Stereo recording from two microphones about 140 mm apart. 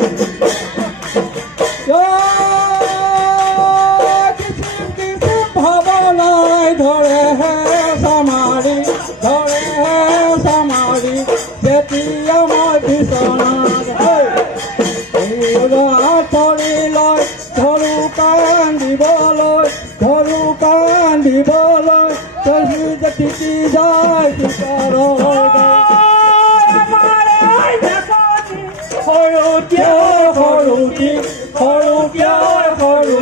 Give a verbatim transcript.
Horo, horo, horo, horo, horo, horo,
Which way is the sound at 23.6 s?
50° left (ahead or behind).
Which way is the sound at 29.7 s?
45° left (ahead or behind).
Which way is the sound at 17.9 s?
50° left (ahead or behind).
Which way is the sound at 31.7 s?
50° left (ahead or behind).